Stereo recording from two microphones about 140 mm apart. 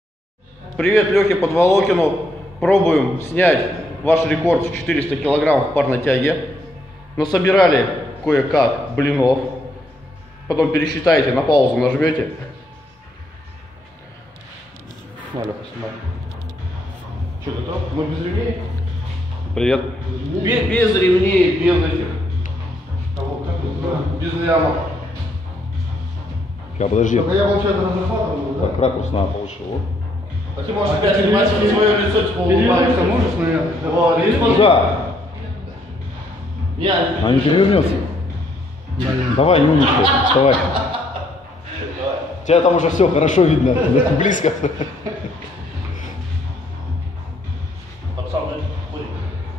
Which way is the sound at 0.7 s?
20° left (ahead or behind).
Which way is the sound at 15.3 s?
30° right (ahead or behind).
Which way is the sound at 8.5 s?
25° left (ahead or behind).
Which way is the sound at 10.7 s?
30° left (ahead or behind).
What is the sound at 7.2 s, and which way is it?
Speech, 30° left (ahead or behind).